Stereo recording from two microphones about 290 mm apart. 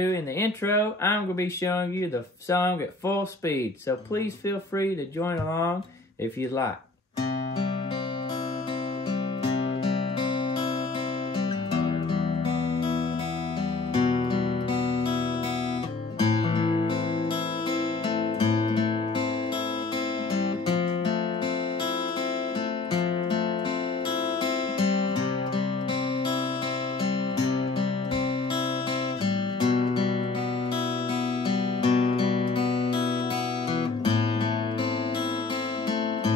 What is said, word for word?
In the intro, I'm going to be showing you the song at full speed, so please feel free to join along if you'd like.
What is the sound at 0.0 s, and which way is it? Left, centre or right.
Speech, centre.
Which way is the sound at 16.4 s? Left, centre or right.
Centre.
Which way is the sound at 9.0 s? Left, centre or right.
Centre.